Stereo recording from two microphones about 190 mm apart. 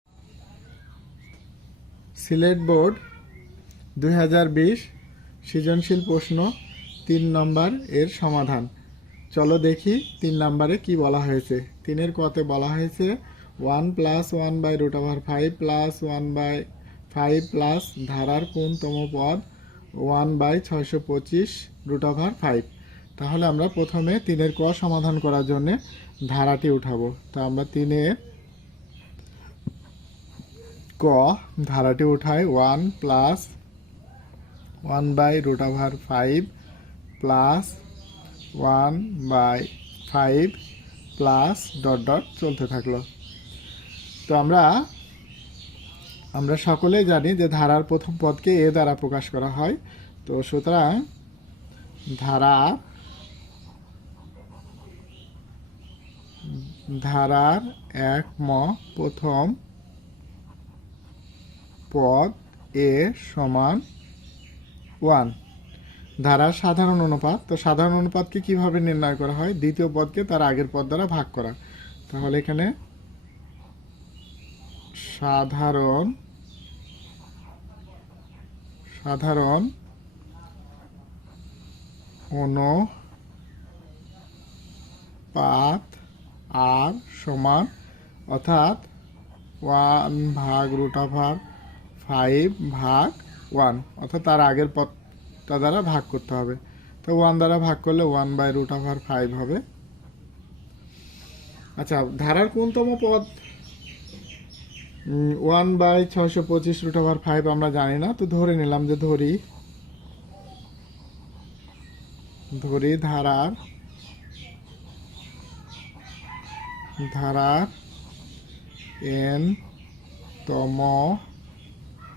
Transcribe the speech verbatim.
Sylhet board দুই হাজার বিশ সৃজনশীল প্রশ্ন তিন নম্বর এর সমাধান। চলো দেখি তিন নম্বরে কি বলা হয়েছে। তিনের কতে বলা হয়েছে one plus one by root over five plus one by five plus ধারার কোনতম পদ ওয়ান বাই ছয়শো পঁচিশ রুট ওভার ফাইভ। তাহলে আমরা প্রথমে তিনের ক সমাধান করার জন্য ধারাটি উঠাবো। তো আমরা তিনের ক ধারাটি উঠাই one plus one by root over five plus one by five plus dot dot চলতে থাকলো। তো আমরা আমরা সকলেই জানি যে ধারার প্রথম পদকে এ দ্বারা প্রকাশ করা হয়। তো সুতরাং ধারা ধারার এক ম প্রথম পদ এ সমান ওয়ান। ধারার সাধারণ অনুপাত। তো সাধারণ অনুপাতকে কিভাবে নির্ণয় করা হয়? দ্বিতীয় পদকে তার আগের পদ দ্বারা ভাগ করা। তাহলে এখানে সাধারণ সাধারণ অনুপাত আর সমান অর্থাৎ ওয়ান ভাগ রুট ওভার ফাইভ ভাগ ওয়ান, অর্থাৎ তার আগের পদটা দ্বারা ভাগ করতে হবে। তো ওয়ান দ্বারা ভাগ করলে one by root over five হবে। আচ্ছা, ধারার কোনতম পদ ওয়ান বাই ছয়শো পঁচিশ রুট ওভার ফাইভ আমরা জানি না। তো ধরে নিলাম যে ধরি ধরি ধারার ধারার এন তম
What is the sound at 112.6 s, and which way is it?
Speech, 40° left (ahead or behind).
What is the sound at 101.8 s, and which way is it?
Speech, 50° left (ahead or behind).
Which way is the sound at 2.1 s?
50° left (ahead or behind).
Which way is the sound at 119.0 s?
45° left (ahead or behind).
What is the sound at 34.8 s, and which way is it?
Speech, 45° left (ahead or behind).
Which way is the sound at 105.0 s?
35° left (ahead or behind).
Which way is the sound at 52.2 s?
45° left (ahead or behind).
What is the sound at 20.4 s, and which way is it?
Speech, 50° left (ahead or behind).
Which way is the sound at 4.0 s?
65° left (ahead or behind).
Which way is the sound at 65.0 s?
45° left (ahead or behind).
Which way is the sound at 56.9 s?
45° left (ahead or behind).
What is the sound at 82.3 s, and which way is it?
Speech, 45° left (ahead or behind).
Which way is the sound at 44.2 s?
40° left (ahead or behind).